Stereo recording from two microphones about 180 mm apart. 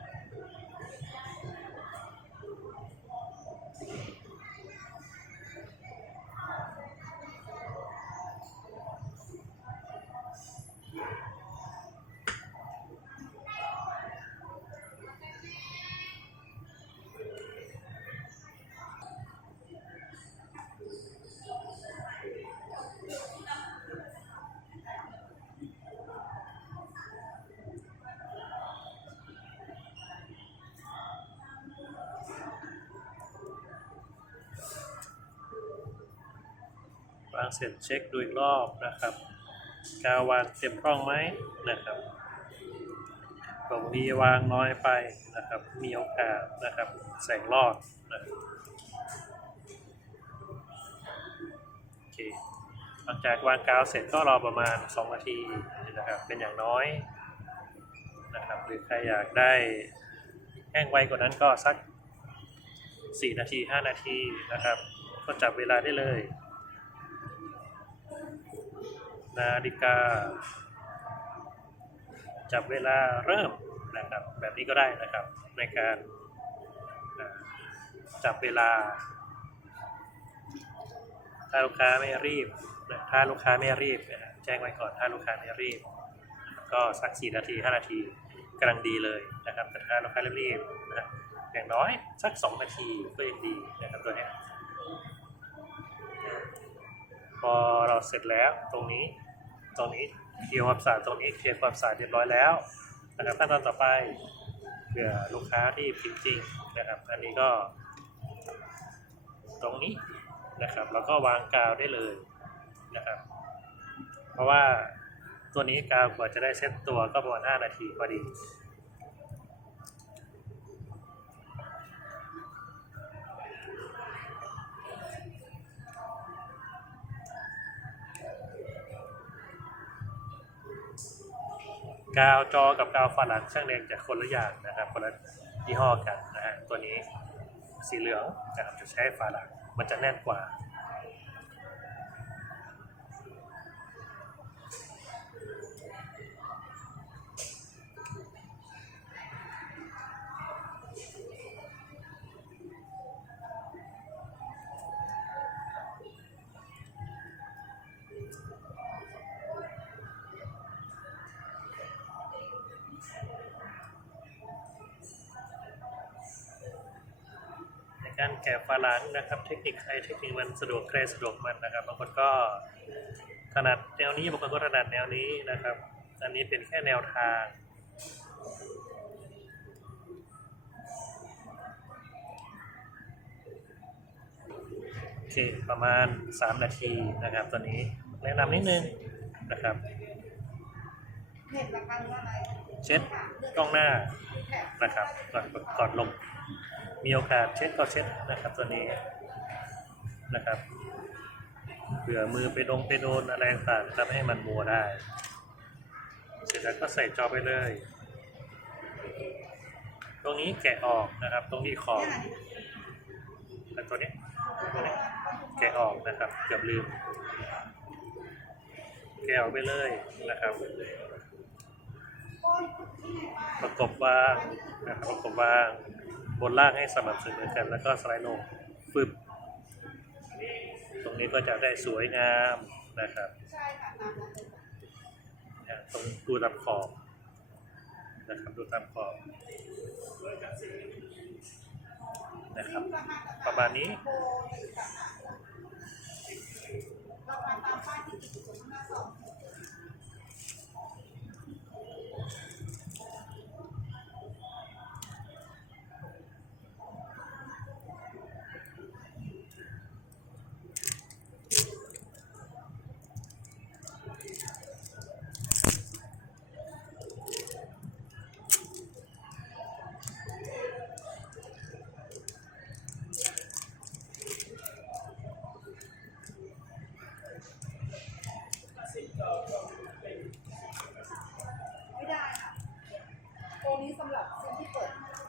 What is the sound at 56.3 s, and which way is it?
Speech, centre (ahead or behind).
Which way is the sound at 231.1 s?
20° right (ahead or behind).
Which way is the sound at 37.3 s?
5° right (ahead or behind).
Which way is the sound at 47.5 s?
5° right (ahead or behind).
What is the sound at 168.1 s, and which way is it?
Speech, 10° right (ahead or behind).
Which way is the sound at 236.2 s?
20° right (ahead or behind).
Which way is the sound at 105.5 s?
25° right (ahead or behind).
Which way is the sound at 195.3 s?
10° right (ahead or behind).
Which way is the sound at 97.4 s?
20° right (ahead or behind).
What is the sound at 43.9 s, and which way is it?
A man's voice, 5° right (ahead or behind).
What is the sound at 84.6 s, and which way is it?
A man's voice, 5° right (ahead or behind).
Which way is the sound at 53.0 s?
Centre (ahead or behind).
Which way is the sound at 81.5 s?
Centre (ahead or behind).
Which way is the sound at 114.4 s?
30° right (ahead or behind).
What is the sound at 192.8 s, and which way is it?
Speech, 20° right (ahead or behind).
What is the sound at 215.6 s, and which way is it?
Speech, 15° right (ahead or behind).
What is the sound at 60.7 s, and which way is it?
Speech, 10° right (ahead or behind).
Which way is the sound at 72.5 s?
5° right (ahead or behind).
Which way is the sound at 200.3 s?
20° right (ahead or behind).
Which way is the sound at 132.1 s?
10° right (ahead or behind).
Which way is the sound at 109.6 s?
25° right (ahead or behind).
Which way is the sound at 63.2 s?
Centre (ahead or behind).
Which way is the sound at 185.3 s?
15° right (ahead or behind).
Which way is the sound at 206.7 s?
10° right (ahead or behind).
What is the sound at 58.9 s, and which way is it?
Speech, 5° left (ahead or behind).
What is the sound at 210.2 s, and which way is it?
Speech, 5° right (ahead or behind).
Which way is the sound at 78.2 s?
10° right (ahead or behind).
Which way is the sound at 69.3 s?
Centre (ahead or behind).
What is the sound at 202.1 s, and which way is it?
Speech, 20° right (ahead or behind).